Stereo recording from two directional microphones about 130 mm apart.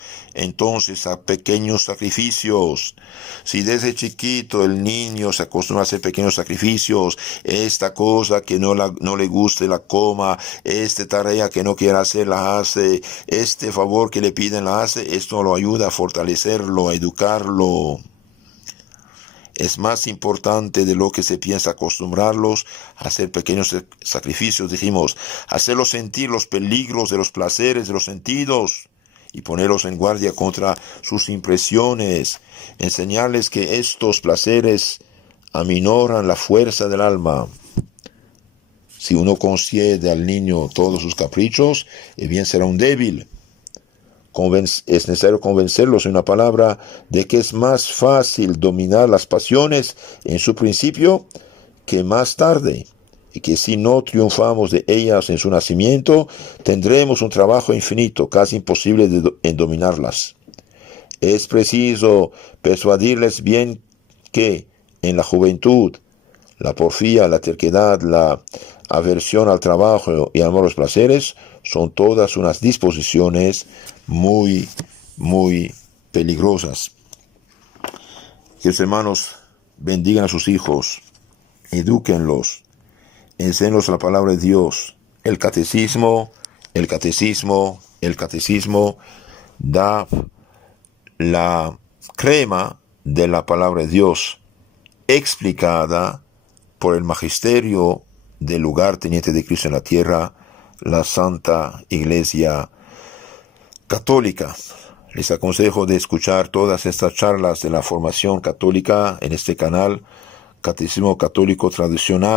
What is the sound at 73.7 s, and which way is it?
Speech, 30° left (ahead or behind).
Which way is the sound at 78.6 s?
20° left (ahead or behind).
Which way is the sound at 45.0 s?
15° left (ahead or behind).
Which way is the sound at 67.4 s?
20° left (ahead or behind).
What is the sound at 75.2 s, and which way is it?
Speech, centre (ahead or behind).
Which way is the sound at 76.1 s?
30° left (ahead or behind).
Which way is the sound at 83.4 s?
20° left (ahead or behind).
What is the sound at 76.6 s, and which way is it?
Speech, 40° left (ahead or behind).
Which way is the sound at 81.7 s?
20° left (ahead or behind).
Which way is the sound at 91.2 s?
5° right (ahead or behind).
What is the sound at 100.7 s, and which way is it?
Speech, 25° left (ahead or behind).